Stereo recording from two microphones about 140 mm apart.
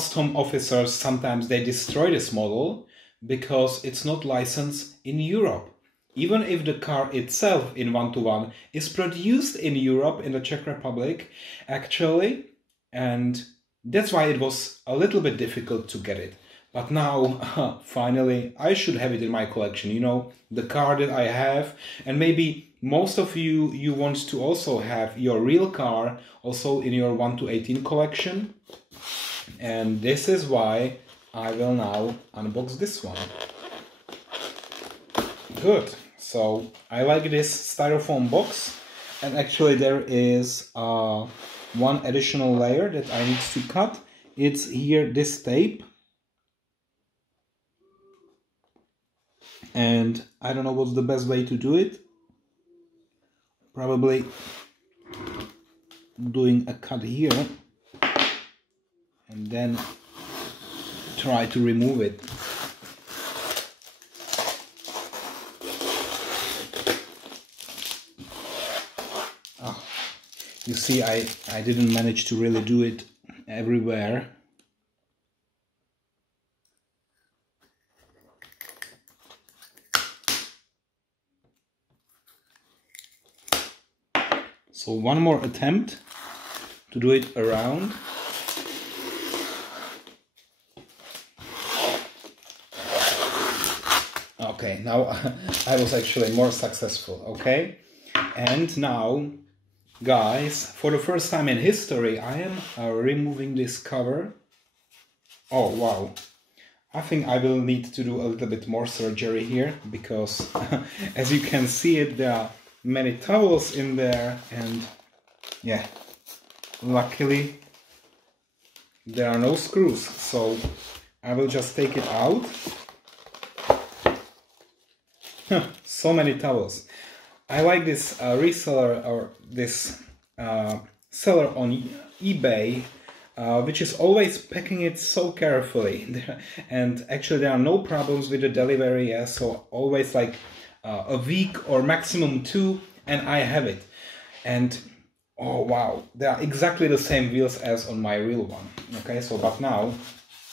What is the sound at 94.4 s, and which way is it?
Speech, 30° right (ahead or behind).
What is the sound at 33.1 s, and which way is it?
Speech, 10° left (ahead or behind).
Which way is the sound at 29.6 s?
5° right (ahead or behind).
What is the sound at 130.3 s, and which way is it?
Speech, 15° right (ahead or behind).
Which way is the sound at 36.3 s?
15° right (ahead or behind).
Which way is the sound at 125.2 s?
15° right (ahead or behind).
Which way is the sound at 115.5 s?
20° right (ahead or behind).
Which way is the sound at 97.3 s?
20° right (ahead or behind).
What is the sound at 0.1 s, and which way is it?
Speech, centre (ahead or behind).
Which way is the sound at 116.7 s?
10° right (ahead or behind).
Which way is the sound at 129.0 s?
15° right (ahead or behind).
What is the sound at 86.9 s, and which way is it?
Speech, 15° right (ahead or behind).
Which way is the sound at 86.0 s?
10° left (ahead or behind).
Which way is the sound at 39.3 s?
25° right (ahead or behind).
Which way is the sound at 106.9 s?
5° right (ahead or behind).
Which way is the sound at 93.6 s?
Centre (ahead or behind).